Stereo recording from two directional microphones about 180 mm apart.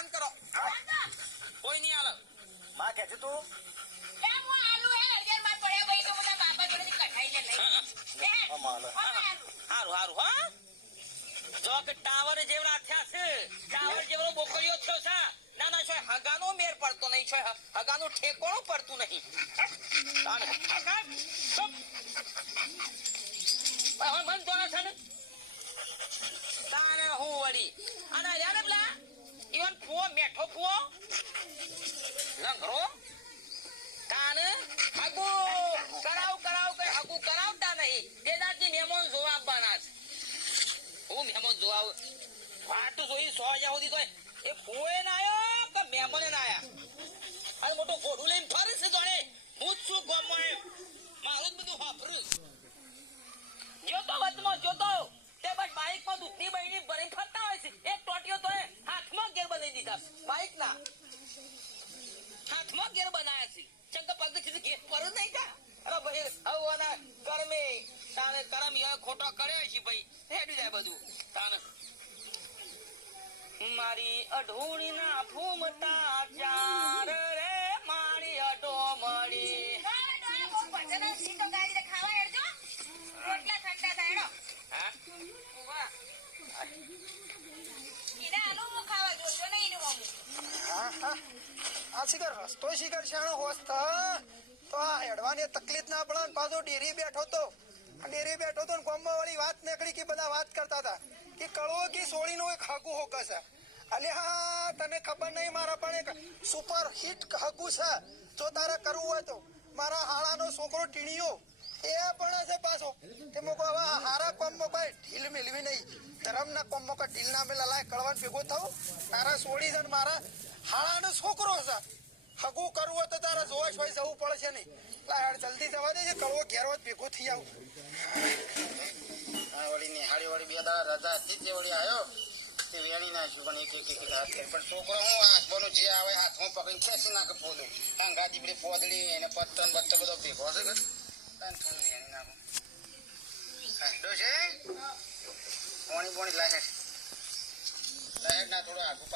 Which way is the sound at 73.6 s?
15° right (ahead or behind).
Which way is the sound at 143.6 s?
35° right (ahead or behind).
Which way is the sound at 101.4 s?
20° right (ahead or behind).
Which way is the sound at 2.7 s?
20° right (ahead or behind).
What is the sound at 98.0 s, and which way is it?
A man's voice, 20° right (ahead or behind).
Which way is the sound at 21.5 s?
20° right (ahead or behind).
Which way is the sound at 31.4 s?
25° right (ahead or behind).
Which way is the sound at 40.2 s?
25° right (ahead or behind).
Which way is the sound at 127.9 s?
40° right (ahead or behind).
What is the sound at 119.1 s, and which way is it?
Speech, 50° right (ahead or behind).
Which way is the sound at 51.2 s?
35° right (ahead or behind).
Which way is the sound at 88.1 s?
35° right (ahead or behind).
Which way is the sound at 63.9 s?
20° right (ahead or behind).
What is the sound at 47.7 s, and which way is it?
Speech, 30° right (ahead or behind).